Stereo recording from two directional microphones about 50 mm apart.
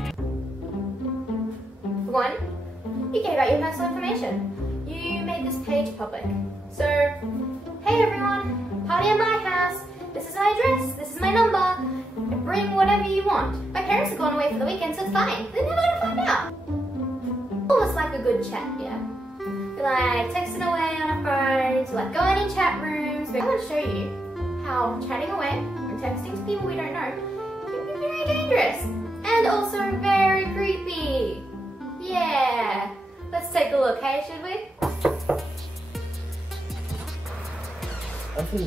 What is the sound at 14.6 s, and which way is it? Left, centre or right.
A child's voice, centre.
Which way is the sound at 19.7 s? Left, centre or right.
Centre.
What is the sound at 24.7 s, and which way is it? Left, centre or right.
A woman's voice, centre.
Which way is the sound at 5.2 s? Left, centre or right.
Centre.